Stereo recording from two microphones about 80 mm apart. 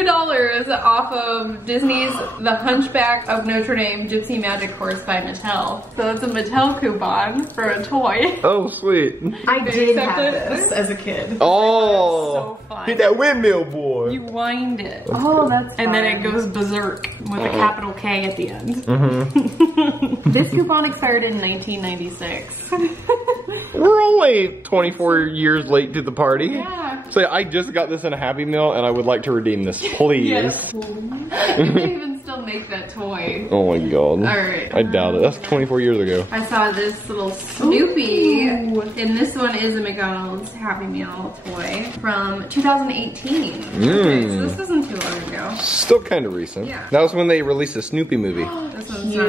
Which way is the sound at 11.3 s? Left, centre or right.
Centre.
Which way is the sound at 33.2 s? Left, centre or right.
Centre.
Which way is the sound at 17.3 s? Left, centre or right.
Centre.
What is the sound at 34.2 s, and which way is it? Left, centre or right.
A woman's voice, centre.